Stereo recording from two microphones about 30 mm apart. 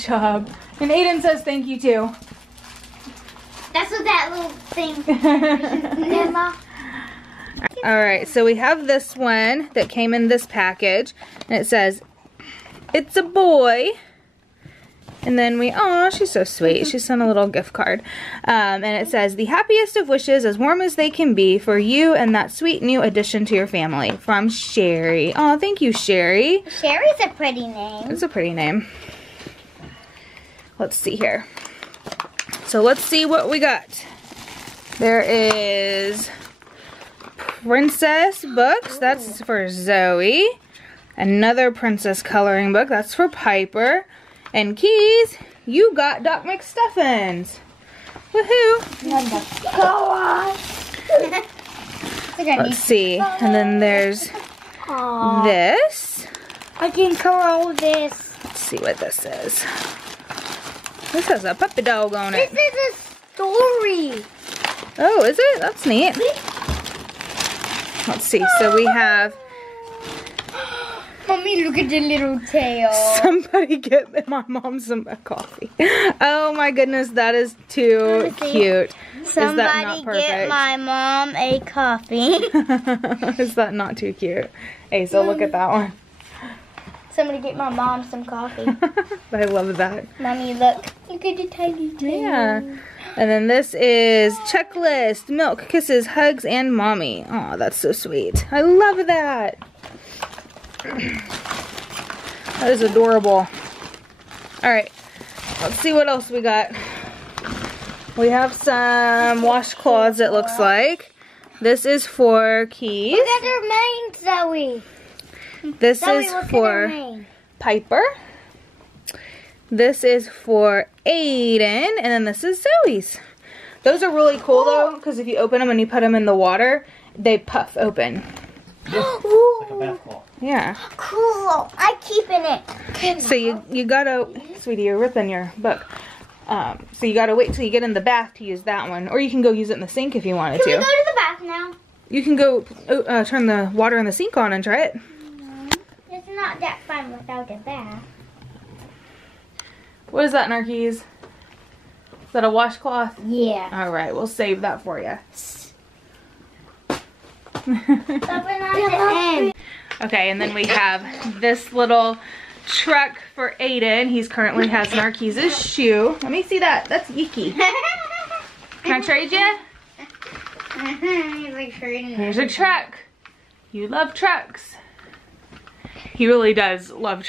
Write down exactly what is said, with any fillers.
job. And Aiden says thank you too. That's what that little thing is. Alright, so we have this one that came in this package. And it says, it's a boy. And then we, oh, she's so sweet. She sent a little gift card. Um, and it says, the happiest of wishes, as warm as they can be, for you and that sweet new addition to your family. From Sherry. Oh, thank you, Sherry. Sherry's a pretty name. It's a pretty name. Let's see here. So let's see what we got. There is princess books. That's for Zoe. Another princess coloring book. That's for Piper. And Keys, you got Doc McStuffins. Woohoo! Go on. Let's see. And then there's Aww. this. I can color all this. Let's see what this is. This has a puppy dog on it. This is a story. Oh, is it? That's neat. Let's see. So we have... Mommy, look at the little tail. Somebody get my mom some coffee. Oh my goodness, that is too cute. Somebody is that not perfect? Get my mom a coffee. Is that not too cute? Hey, so look at that one. Somebody get my mom some coffee. I love that. Mommy, look. Look at the tiny tail. Yeah. And then this is checklist, milk, kisses, hugs, and mommy. Oh, that's so sweet. I love that. That is adorable. Alright, let's see what else we got. We have some washcloths, it looks like. This is for Keys. Look at her mane, Zoe. This Zoe, is for Piper. This is for Aiden. And then this is Zoe's. Those are really cool though, because if you open them and you put them in the water, they puff open. Like a bath ball. Yeah. Cool. I keep in it. So you you gotta, sweetie, you're ripping your book. Um, so you gotta wait till you get in the bath to use that one, or you can go use it in the sink if you wanted can to. Can we go to the bath now? You can go uh, turn the water in the sink on and try it. No, it's not that fun without a bath. What is that, Narkees? Is that a washcloth? Yeah. All right, we'll save that for you. Okay, and then we have this little truck for Aiden. He's currently has Narkees' shoe. Let me see that. That's Yuki. Can I trade you? Here's a truck. You love trucks. He really does love trucks.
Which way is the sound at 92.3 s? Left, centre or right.
Centre.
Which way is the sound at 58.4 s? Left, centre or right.
Centre.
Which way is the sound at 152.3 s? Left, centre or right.
Centre.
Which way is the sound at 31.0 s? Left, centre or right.
Left.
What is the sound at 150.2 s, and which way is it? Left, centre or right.
Speech, centre.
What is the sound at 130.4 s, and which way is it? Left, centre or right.
Speech, centre.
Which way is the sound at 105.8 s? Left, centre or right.
Left.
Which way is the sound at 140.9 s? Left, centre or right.
Right.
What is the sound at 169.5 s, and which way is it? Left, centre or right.
A child's voice, centre.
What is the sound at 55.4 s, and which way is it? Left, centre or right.
A woman's voice, centre.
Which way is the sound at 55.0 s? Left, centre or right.
Left.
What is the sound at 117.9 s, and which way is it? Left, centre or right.
A child's voice, left.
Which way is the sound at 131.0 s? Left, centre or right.
Centre.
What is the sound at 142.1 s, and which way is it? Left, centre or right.
Speech, left.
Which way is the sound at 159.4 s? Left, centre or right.
Centre.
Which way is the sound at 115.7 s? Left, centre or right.
Centre.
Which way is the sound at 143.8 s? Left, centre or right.
Left.